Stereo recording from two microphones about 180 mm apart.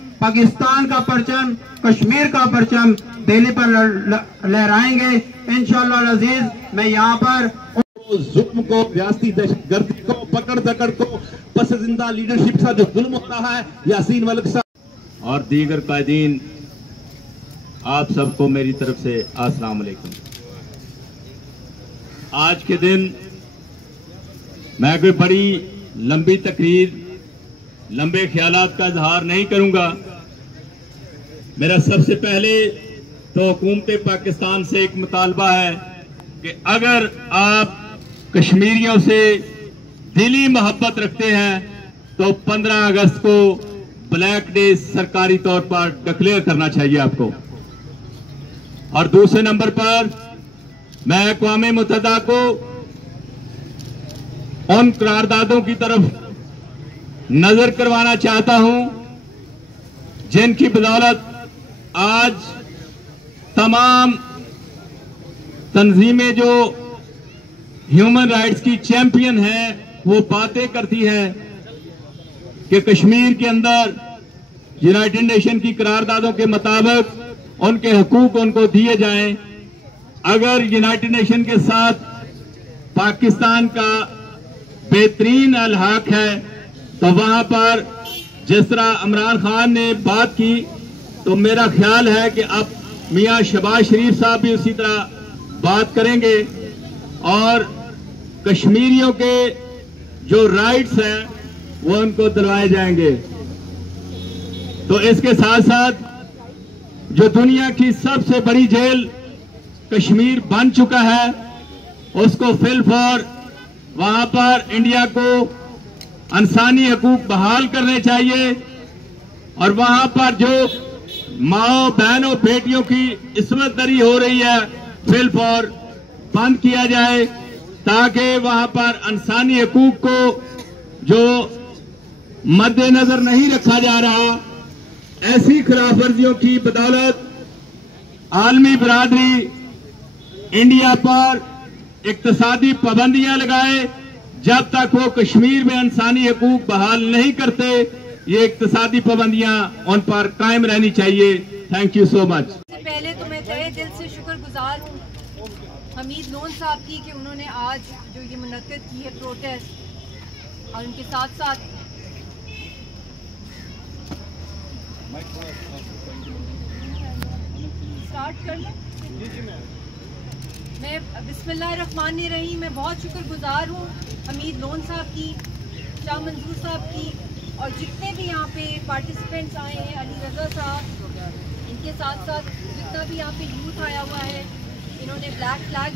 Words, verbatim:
पाकिस्तान का परचम, कश्मीर का परचम दिल्ली पर लहराएंगे इंशाअल्लाह अजीज। मैं यहाँ पर जुल्म को, सियासी दहशतगर्दी को, पकड़ दकड़ को, पसंदीदा लीडरशिप का जो जुल्म होता है, यासीन मलिक साहब और दीगर कायदीन, आप सबको मेरी तरफ से अस्सलाम वालेकुम। आज के दिन मैं कोई बड़ी लंबी तकरीर, लंबे ख्यालात का इजहार नहीं करूंगा। मेरा सबसे पहले तो हुकूमत पाकिस्तान से एक मुतालबा है कि अगर आप कश्मीरियों से दिली मोहब्बत रखते हैं तो पंद्रह अगस्त को ब्लैक डे सरकारी तौर पर डिक्लेयर करना चाहिए आपको। और दूसरे नंबर पर मैं अक़वाम मुत्तहिदा को उन करारदादों की तरफ नजर करवाना चाहता हूं जिनकी बदौलत आज तमाम तंजीमें जो ह्यूमन राइट्स की चैंपियन है वो बातें करती है कि कश्मीर के अंदर यूनाइटेड नेशन की करारदादों के मुताबिक उनके हकूक उनको दिए जाएं। अगर यूनाइटेड नेशन के साथ पाकिस्तान का बेहतरीन अलहाक है तो वहां पर जिस तरह इमरान खान ने बात की तो मेरा ख्याल है कि अब मियां शहबाज शरीफ साहब भी उसी तरह बात करेंगे और कश्मीरियों के जो राइट्स हैं वो उनको दिलवाए जाएंगे। तो इसके साथ साथ जो दुनिया की सबसे बड़ी जेल कश्मीर बन चुका है उसको फिलफौर वहां पर इंडिया को इंसानी हकूक बहाल करने चाहिए और वहां पर जो माओ बहनों बेटियों की इस्मत दरी हो रही है फिलफौर बंद किया जाए ताकि वहां पर इंसानी हकूक को जो मद्देनजर नहीं रखा जा रहा, ऐसी खिलाफवर्जियों की बदौलत आलमी बरादरी इंडिया पर इक्तसादी पाबंदियां लगाए। जब तक वो कश्मीर में इंसानी हकूक बहाल नहीं करते ये इक्तसादी पाबंदियां उन पर कायम रहनी चाहिए। Thank you so much. पहले तो मैं तहे दिल से शुक्रगुजार हूँ हमीद लोन साहब की कि उन्होंने आज जो ये मुनक्किद की है प्रोटेस्ट और उनके साथ साथ स्टार्ट कर लें। मैं बिस्मिल्लाहिर्रहमानिर्रहीम मैं बहुत शुक्रगुजार हूँ हमीद लोन साहब की, शाह मंजूर साहब की और जितने भी यहाँ पे पार्टिसिपेंट्स आए हैं, अली रज़ा साहब, इनके साथ साथ जितना भी यहाँ पे यूथ आया हुआ है, इन्होंने ब्लैक फ्लैग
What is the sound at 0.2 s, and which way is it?
A man's voice, 20° right (ahead or behind).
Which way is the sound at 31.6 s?
45° left (ahead or behind).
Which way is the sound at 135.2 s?
65° right (ahead or behind).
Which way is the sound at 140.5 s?
40° left (ahead or behind).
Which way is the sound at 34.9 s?
20° left (ahead or behind).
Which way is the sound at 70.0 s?
5° right (ahead or behind).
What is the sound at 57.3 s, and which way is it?
A man's voice, 5° right (ahead or behind).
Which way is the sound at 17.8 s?
10° right (ahead or behind).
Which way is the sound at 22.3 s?
15° right (ahead or behind).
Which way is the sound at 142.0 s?
Centre (ahead or behind).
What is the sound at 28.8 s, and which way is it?
A man's voice, 15° right (ahead or behind).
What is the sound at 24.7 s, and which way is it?
A man's voice, 5° right (ahead or behind).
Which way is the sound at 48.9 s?
5° right (ahead or behind).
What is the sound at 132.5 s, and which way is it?
A man's voice, centre (ahead or behind).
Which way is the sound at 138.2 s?
10° right (ahead or behind).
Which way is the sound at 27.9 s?
40° right (ahead or behind).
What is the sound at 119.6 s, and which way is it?
A man's voice, centre (ahead or behind).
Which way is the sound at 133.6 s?
30° right (ahead or behind).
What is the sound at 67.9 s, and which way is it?
A man's voice, centre (ahead or behind).